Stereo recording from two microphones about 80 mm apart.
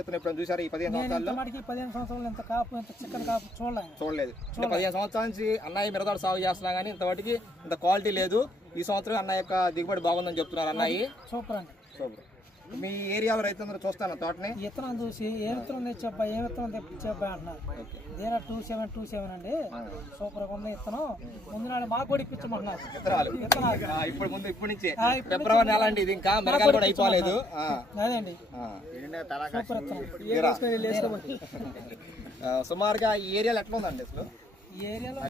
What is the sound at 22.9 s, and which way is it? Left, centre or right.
Speech, left.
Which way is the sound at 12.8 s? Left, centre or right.
Left.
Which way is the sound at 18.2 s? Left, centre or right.
Left.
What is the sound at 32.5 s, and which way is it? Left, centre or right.
Speech, left.